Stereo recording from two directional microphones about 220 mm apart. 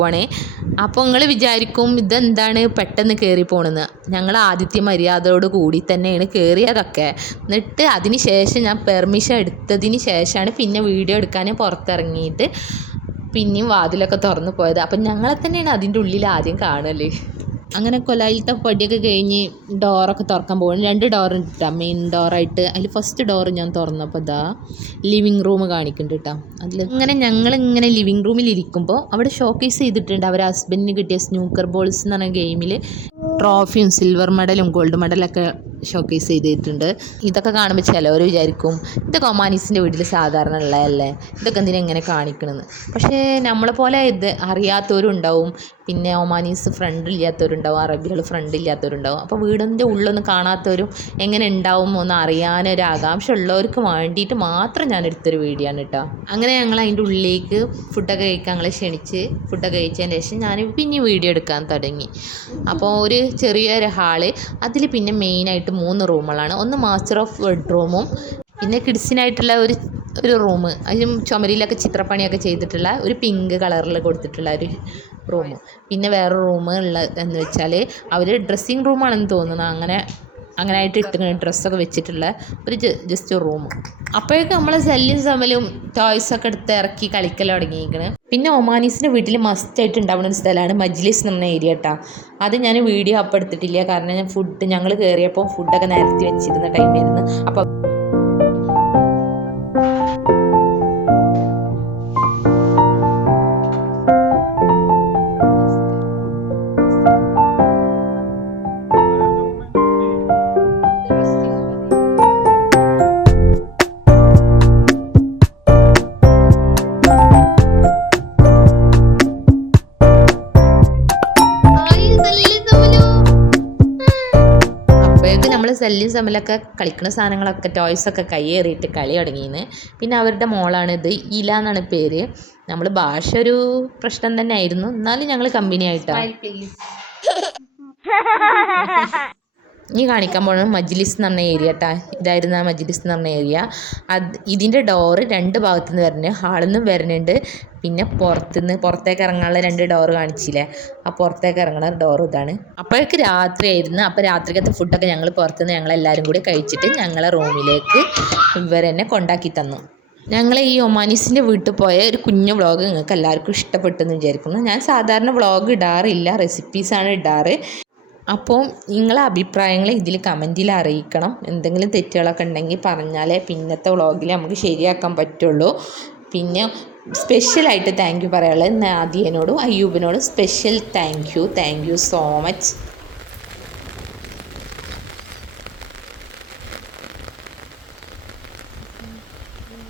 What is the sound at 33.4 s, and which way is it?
A woman's voice, 45° right (ahead or behind).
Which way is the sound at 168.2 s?
45° right (ahead or behind).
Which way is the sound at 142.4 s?
40° right (ahead or behind).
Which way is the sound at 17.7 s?
40° right (ahead or behind).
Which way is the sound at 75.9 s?
35° right (ahead or behind).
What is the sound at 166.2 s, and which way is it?
A woman's voice, 35° right (ahead or behind).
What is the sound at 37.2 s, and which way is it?
A woman's voice, 50° right (ahead or behind).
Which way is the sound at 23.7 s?
35° right (ahead or behind).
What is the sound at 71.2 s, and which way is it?
Speech, 40° right (ahead or behind).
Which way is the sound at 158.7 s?
40° right (ahead or behind).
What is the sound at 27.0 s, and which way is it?
A woman's voice, 45° right (ahead or behind).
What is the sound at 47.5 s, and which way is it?
Speech, 35° right (ahead or behind).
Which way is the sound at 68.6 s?
45° right (ahead or behind).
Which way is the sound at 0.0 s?
50° right (ahead or behind).